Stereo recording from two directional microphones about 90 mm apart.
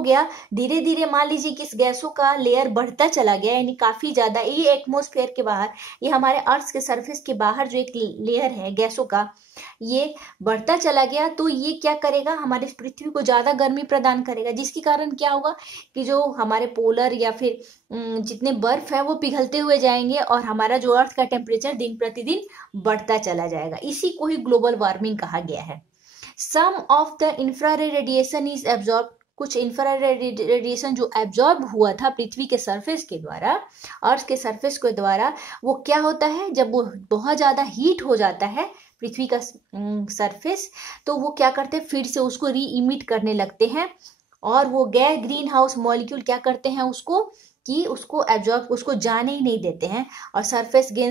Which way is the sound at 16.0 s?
30° right (ahead or behind).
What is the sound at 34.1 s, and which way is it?
Speech, 30° right (ahead or behind).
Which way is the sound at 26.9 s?
50° right (ahead or behind).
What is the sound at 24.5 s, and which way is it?
Speech, 30° right (ahead or behind).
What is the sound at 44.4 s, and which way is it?
Speech, 45° right (ahead or behind).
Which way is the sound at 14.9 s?
65° right (ahead or behind).